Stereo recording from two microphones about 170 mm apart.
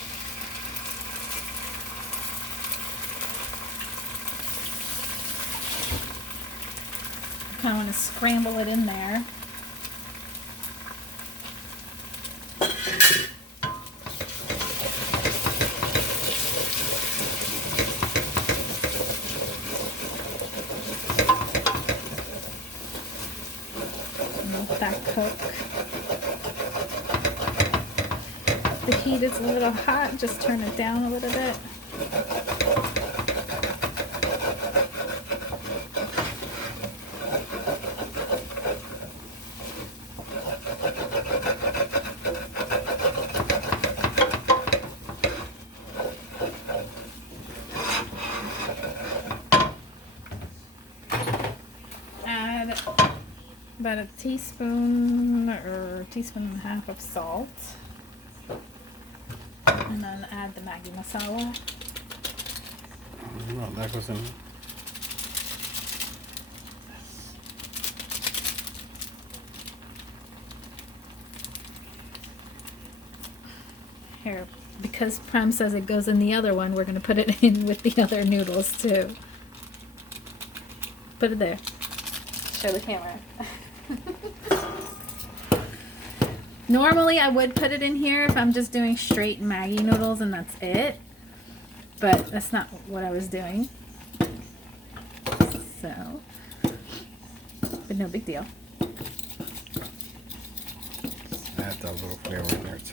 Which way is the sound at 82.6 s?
20° left (ahead or behind).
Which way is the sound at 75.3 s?
40° left (ahead or behind).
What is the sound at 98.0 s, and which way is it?
Speech, 15° left (ahead or behind).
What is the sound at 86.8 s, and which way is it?
A woman's voice, 20° left (ahead or behind).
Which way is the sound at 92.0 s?
15° left (ahead or behind).